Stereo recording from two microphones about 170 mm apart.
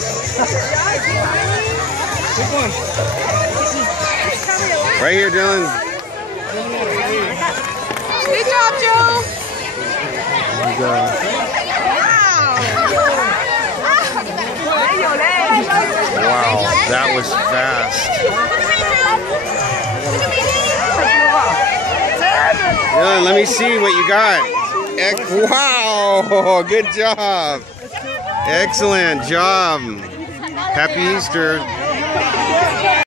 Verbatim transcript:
Which one? Right here, Dylan. Good job, Joe. There you go. Wow, that was fast. Dylan, let me see what you got. Wow, good job. Excellent job. Happy Easter.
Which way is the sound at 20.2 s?
35° right (ahead or behind).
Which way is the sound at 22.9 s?
Centre (ahead or behind).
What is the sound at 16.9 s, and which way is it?
Speech, 5° right (ahead or behind).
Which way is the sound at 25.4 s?
15° right (ahead or behind).